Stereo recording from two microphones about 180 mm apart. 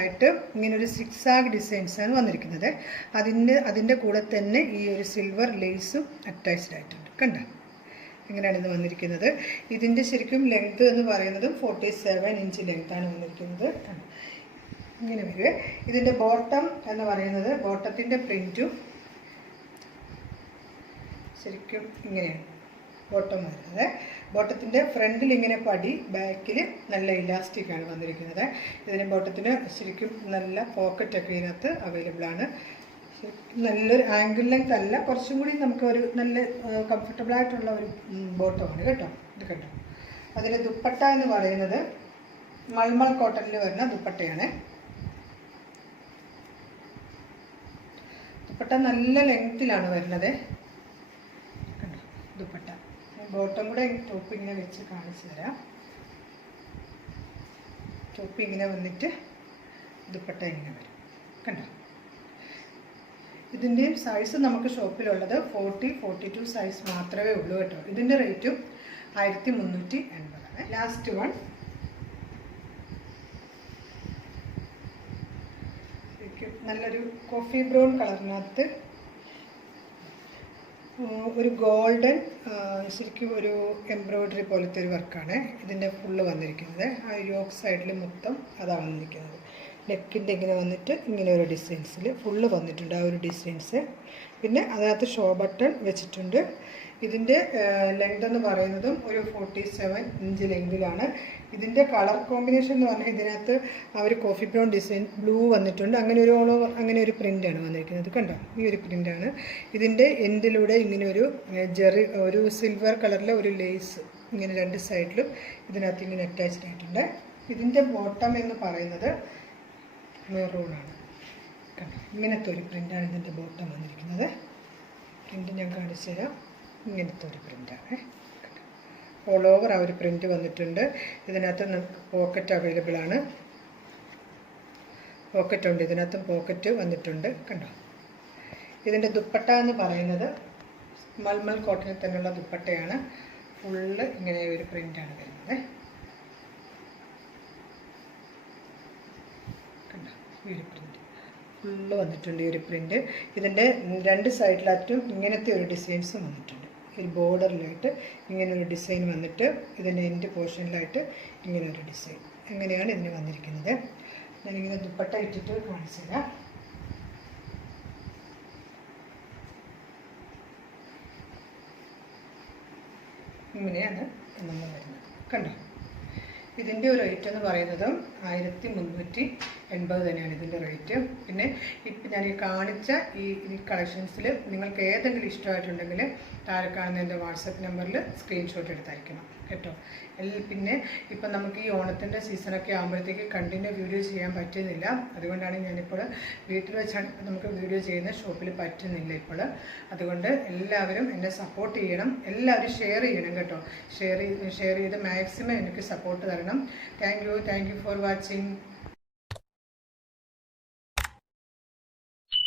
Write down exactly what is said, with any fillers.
ആയിട്ട് ഇങ്ങനെ ഒരു സിക്സാഗ് ഡിസൈൻസ് ആണ് വന്നിരിക്കുന്നത്. അതിൻ്റെ അതിൻ്റെ കൂടെ തന്നെ ഈ ഒരു സിൽവർ ലേസും അറ്റാച്ച്ഡ് ആയിട്ടുണ്ട്. കണ്ടോ ഇങ്ങനെയാണ് ഇത് വന്നിരിക്കുന്നത്. ഇതിൻ്റെ ശരിക്കും ലെങ്ത് എന്ന് പറയുന്നത് ഫോർട്ടി സെവൻ ഇഞ്ച് ലെങ്ത്താണ് വന്നിരിക്കുന്നത്. ഇങ്ങനെ വരിക. ഇതിൻ്റെ ബോട്ടം എന്ന് പറയുന്നത് ബോട്ടത്തിൻ്റെ പ്രിൻറ്റും ശരിക്കും ഇങ്ങനെയാണ് ബോട്ടം വരുന്നത്. ബോട്ടത്തിൻ്റെ ഫ്രണ്ടിൽ ഇങ്ങനെ പടി, ബാക്കിൽ നല്ല ഇലാസ്റ്റിക്കാണ് വന്നിരിക്കുന്നത്. ഇതിന് ബോട്ടത്തിന് ശരിക്കും നല്ല പോക്കറ്റൊക്കെ ഇതിനകത്ത് അവൈലബിൾ ആണ്. നല്ലൊരു ആംഗിൾ ലെങ്ത് അല്ല, കുറച്ചും കൂടി നമുക്ക് ഒരു നല്ല കംഫർട്ടബിൾ ആയിട്ടുള്ള ഒരു ബോട്ടമാണ് കേട്ടോ. ഇത് കേട്ടോ. അതിൻ്റെ ദുപ്പട്ട എന്ന് പറയുന്നത് മൾമൾ കോട്ടണിൽ വരുന്ന ദുപ്പട്ടയാണ്. ദുപ്പട്ട നല്ല ലെങ്ത്തിലാണ് വരുന്നത്. കണ്ടോ ദുപ്പട്ട. ബോട്ടം കൂടെ ടോപ്പ് ഇങ്ങനെ വെച്ച് കാണിച്ചു തരാം. ടോപ്പ് ഇങ്ങനെ വന്നിട്ട് ദുപ്പട്ട ഇങ്ങനെ വരും. കണ്ടോ. ഇതിൻ്റെയും സൈസ് നമുക്ക് ഷോപ്പിലുള്ളത് ഫോർട്ടി ഫോർട്ടി ടു സൈസ് മാത്രമേ ഉള്ളൂ കേട്ടോ. ഇതിൻ്റെ റേറ്റും ആയിരത്തി മുന്നൂറ്റി എൺപതാണ്. ലാസ്റ്റ് വൺ നല്ലൊരു കോഫി ബ്രൗൺ കളറിനകത്ത് ഒരു ഗോൾഡൻ ശരിക്കും ഒരു എംബ്രോയ്ഡറി പോലത്തെ ഒരു വർക്കാണ് ഇതിൻ്റെ ഫുള്ള് വന്നിരിക്കുന്നത്. ആ യോക്ക് സൈഡിൽ മൊത്തം അതാണ് വന്നിരിക്കുന്നത്. നെക്കിൻ്റെ ഇങ്ങനെ വന്നിട്ട് ഇങ്ങനെ ഒരു ഡിസൈൻസിൽ ഫുള്ള് വന്നിട്ടുണ്ട് ആ ഒരു ഡിസൈൻസ്. പിന്നെ അതിനകത്ത് ഷോ ബട്ടൺ വെച്ചിട്ടുണ്ട്. ഇതിൻ്റെ ലെങ്ത് എന്ന് പറയുന്നതും ഒരു ഫോർട്ടി സെവൻ ഇഞ്ച് ലെങ്തിലാണ്. ഇതിൻ്റെ കളർ കോമ്പിനേഷൻ എന്ന് പറഞ്ഞാൽ ഇതിനകത്ത് ആ ഒരു കോഫി ബ്രൗൺ ഡിസൈൻ ബ്ലൂ വന്നിട്ടുണ്ട്. അങ്ങനെ ഒരു ഓളോ അങ്ങനെ ഒരു പ്രിൻ്റാണ് വന്നിരിക്കുന്നത്. കണ്ടോ ഈ ഒരു പ്രിൻ്റാണ്. ഇതിൻ്റെ എൻഡിലൂടെ ഇങ്ങനെ ഒരു ജെറി ഒരു സിൽവർ കളറിലെ ഒരു ലേസ് ഇങ്ങനെ രണ്ട് സൈഡിലും ഇതിനകത്ത് ഇങ്ങനെ അറ്റാച്ച്ഡ് ആയിട്ടുണ്ട്. ഇതിൻ്റെ ബോട്ടം എന്ന് പറയുന്നത് മെറൂണാണ്. കണ്ടോ ഇങ്ങനത്തെ ഒരു പ്രിൻ്റാണ് ഇതിൻ്റെ ബോട്ടം വന്നിരിക്കുന്നത്. പ്രിൻ്റ് ഞാൻ കാണിച്ചു തരാം. ഇങ്ങനത്തെ ഒരു പ്രിൻ്റാണ്. ഓൾ ഓവർ ആ ഒരു പ്രിൻ്റ് വന്നിട്ടുണ്ട്. ഇതിനകത്ത് നമുക്ക് പോക്കറ്റ് അവൈലബിൾ ആണ്. പോക്കറ്റ് ഉണ്ട്. ഇതിനകത്തും പോക്കറ്റ് വന്നിട്ടുണ്ട്. കണ്ടോ. ഇതിൻ്റെ ദുപ്പട്ട എന്ന് പറയുന്നത് മൽമൽ കോട്ടണിൽ തന്നെയുള്ള ദുപ്പട്ടയാണ്. ഫുള്ള് ഇങ്ങനെ ഒരു പ്രിൻ്റാണ് വരുന്നത്. കണ്ടോ ഈ ഒരു പ്രിൻ്റ് ഫുള്ള് വന്നിട്ടുണ്ട്. ഈ ഒരു പ്രിൻ്റ് ഇതിൻ്റെ രണ്ട് സൈഡിലായിട്ടും ഇങ്ങനത്തെ ഒരു ഡിസൈൻസും വന്നിട്ടുണ്ട്. ഈ ബോർഡറിലായിട്ട് ഇങ്ങനെ ഒരു ഡിസൈൻ വന്നിട്ട് ഇതിൻ്റെ എൻഡ് പോർഷനിലായിട്ട് ഇങ്ങനെ ഒരു ഡിസൈൻ. അങ്ങനെയാണ് ഇതിന് വന്നിരിക്കുന്നത്. ഞാനിങ്ങനെ ദുപ്പട്ട ഇട്ടിട്ട് കാണിച്ചു തരാം. ഇങ്ങനെയാണ് നമ്മൾ വരുന്നത്. കണ്ടോ. ഇതിൻ്റെ ഒരു റേറ്റ് എന്ന് പറയുന്നത് ആയിരത്തി മുന്നൂറ്റി എൺപത് തന്നെയാണ് ഇതിൻ്റെ റേറ്റ്. പിന്നെ ഇപ്പം ഞാൻ ഈ കാണിച്ച ഈ ഈ കളക്ഷൻസിൽ നിങ്ങൾക്ക് ഏതെങ്കിലും ഇഷ്ടമായിട്ടുണ്ടെങ്കിൽ താഴെ കാണുന്ന എൻ്റെ വാട്സപ്പ് നമ്പറിൽ സ്ക്രീൻഷോട്ട് എടുത്തയക്കണം കേട്ടോ. പിന്നെ ഇപ്പം നമുക്ക് ഈ ഓണത്തിൻ്റെ സീസണൊക്കെ ആകുമ്പോഴത്തേക്ക് കണ്ടിന്യൂ വീഡിയോ ചെയ്യാൻ പറ്റുന്നില്ല. അതുകൊണ്ടാണ് ഞാനിപ്പോൾ വീട്ടിൽ വെച്ചാണ് ഇപ്പം നമുക്ക് വീഡിയോ ചെയ്യുന്ന ഷോപ്പിൽ പറ്റുന്നില്ല ഇപ്പോൾ. അതുകൊണ്ട് എല്ലാവരും എന്നെ സപ്പോർട്ട് ചെയ്യണം. എല്ലാവരും ഷെയർ ചെയ്യണം കേട്ടോ. ഷെയർ ഷെയർ ചെയ്ത് മാക്സിമം എനിക്ക് സപ്പോർട്ട് തരണം. Thank you thank you for watching.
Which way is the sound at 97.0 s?
40° right (ahead or behind).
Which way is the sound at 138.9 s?
55° right (ahead or behind).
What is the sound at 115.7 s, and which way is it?
A woman's voice, 45° right (ahead or behind).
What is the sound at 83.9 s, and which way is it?
A woman's voice, 55° right (ahead or behind).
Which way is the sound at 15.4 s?
20° right (ahead or behind).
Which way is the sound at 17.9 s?
20° right (ahead or behind).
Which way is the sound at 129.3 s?
50° right (ahead or behind).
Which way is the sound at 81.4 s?
30° right (ahead or behind).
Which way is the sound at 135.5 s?
50° right (ahead or behind).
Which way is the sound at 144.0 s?
25° right (ahead or behind).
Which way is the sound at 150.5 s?
30° right (ahead or behind).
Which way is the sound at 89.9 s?
45° right (ahead or behind).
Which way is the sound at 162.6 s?
45° right (ahead or behind).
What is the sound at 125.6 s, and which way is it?
Speech, 45° right (ahead or behind).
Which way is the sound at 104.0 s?
45° right (ahead or behind).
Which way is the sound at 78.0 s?
25° right (ahead or behind).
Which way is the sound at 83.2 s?
30° right (ahead or behind).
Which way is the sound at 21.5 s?
20° right (ahead or behind).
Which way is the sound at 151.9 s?
30° right (ahead or behind).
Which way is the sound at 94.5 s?
45° right (ahead or behind).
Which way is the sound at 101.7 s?
20° right (ahead or behind).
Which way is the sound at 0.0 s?
55° right (ahead or behind).